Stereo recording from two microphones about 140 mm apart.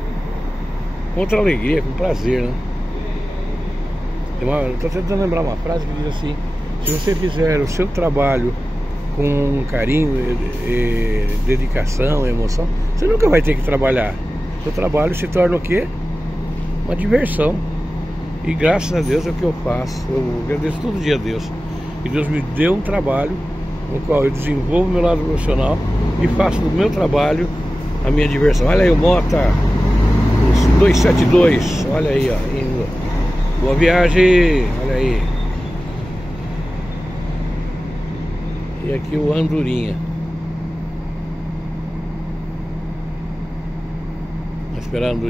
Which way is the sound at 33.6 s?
Centre (ahead or behind).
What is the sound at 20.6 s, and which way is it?
Speech, centre (ahead or behind).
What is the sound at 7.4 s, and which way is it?
Speech, 20° right (ahead or behind).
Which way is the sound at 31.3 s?
10° left (ahead or behind).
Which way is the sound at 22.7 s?
10° right (ahead or behind).